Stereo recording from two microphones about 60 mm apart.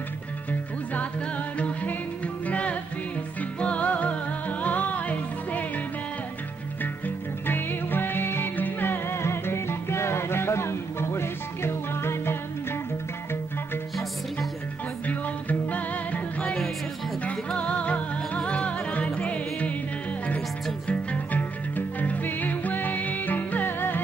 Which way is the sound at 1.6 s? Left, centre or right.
Left.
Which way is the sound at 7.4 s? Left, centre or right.
Left.